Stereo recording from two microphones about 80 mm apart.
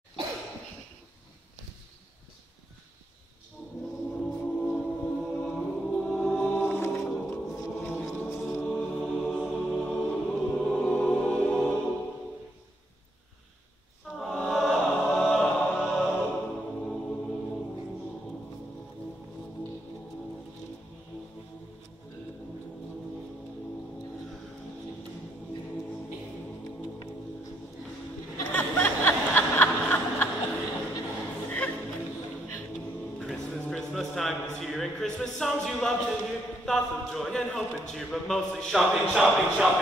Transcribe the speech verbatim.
Christmas songs you love to hear, thoughts of joy and hope and cheer, but mostly shopping, shopping, shopping.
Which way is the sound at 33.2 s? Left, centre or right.
Centre.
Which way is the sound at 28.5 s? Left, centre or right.
Left.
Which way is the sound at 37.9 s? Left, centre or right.
Centre.